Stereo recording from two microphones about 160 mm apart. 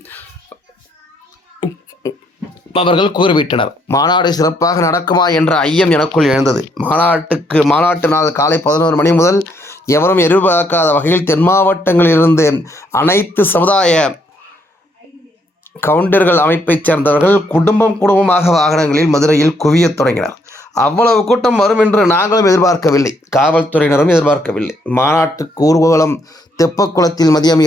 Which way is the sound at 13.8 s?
5° left (ahead or behind).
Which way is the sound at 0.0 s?
10° left (ahead or behind).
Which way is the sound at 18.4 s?
Centre (ahead or behind).